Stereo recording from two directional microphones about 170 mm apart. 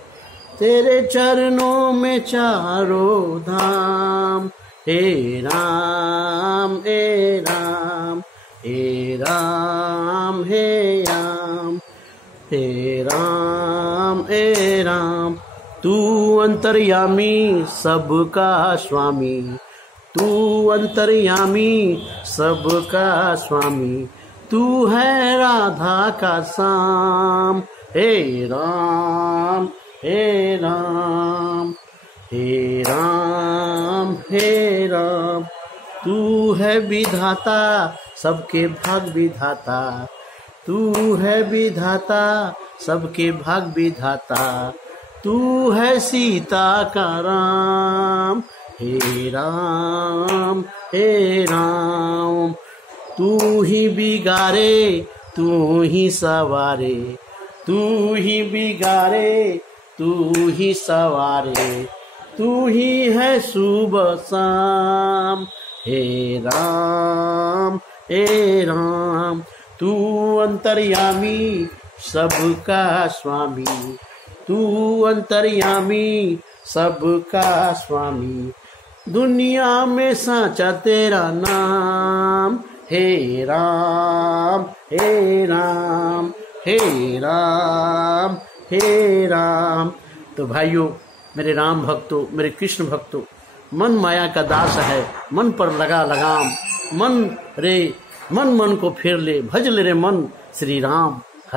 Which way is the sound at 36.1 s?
5° right (ahead or behind).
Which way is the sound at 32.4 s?
10° right (ahead or behind).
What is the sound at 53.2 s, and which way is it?
Music, 15° right (ahead or behind).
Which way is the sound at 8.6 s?
5° right (ahead or behind).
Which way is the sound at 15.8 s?
10° right (ahead or behind).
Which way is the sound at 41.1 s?
20° right (ahead or behind).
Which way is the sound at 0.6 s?
15° right (ahead or behind).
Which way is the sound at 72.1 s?
5° right (ahead or behind).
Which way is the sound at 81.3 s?
10° right (ahead or behind).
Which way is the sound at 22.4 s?
10° right (ahead or behind).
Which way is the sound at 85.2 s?
15° right (ahead or behind).